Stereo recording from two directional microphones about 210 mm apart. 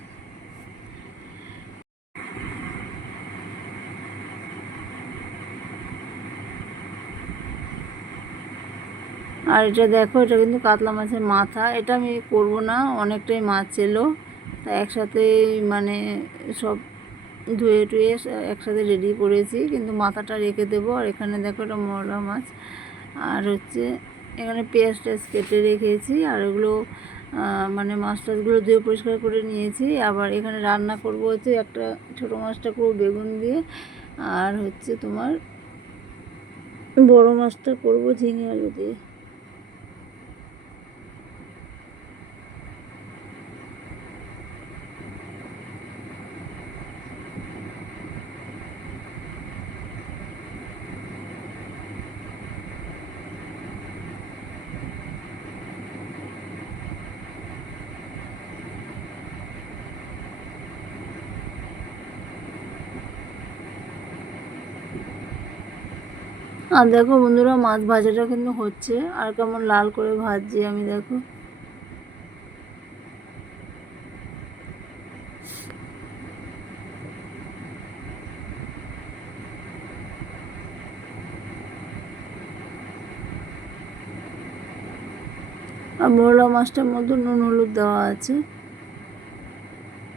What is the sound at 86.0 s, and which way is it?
Speech, 15° right (ahead or behind).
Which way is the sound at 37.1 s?
30° right (ahead or behind).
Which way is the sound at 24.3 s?
5° right (ahead or behind).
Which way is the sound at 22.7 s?
5° right (ahead or behind).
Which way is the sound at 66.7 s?
5° right (ahead or behind).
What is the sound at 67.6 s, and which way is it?
Speech, 5° right (ahead or behind).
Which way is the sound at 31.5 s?
5° left (ahead or behind).